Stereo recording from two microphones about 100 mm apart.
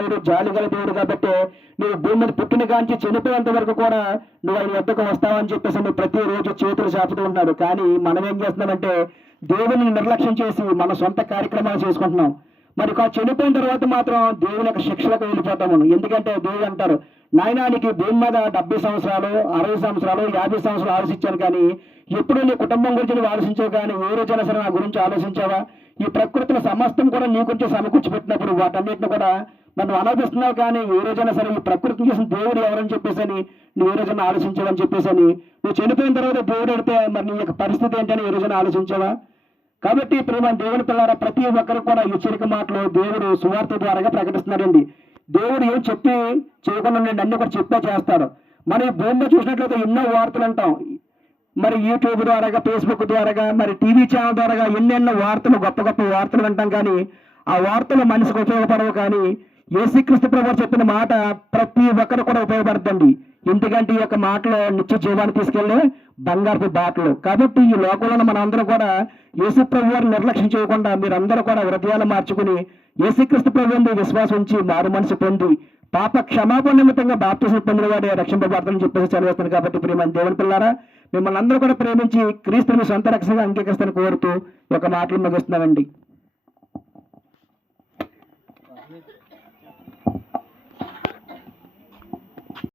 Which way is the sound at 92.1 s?
35° right (ahead or behind).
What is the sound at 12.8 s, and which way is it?
Speech, 75° right (ahead or behind).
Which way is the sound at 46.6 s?
5° left (ahead or behind).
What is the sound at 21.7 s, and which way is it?
Speech, 75° right (ahead or behind).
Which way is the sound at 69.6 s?
Centre (ahead or behind).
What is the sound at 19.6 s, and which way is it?
Speech, 80° right.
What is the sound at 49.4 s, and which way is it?
A man's voice, 5° left (ahead or behind).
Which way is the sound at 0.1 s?
Centre (ahead or behind).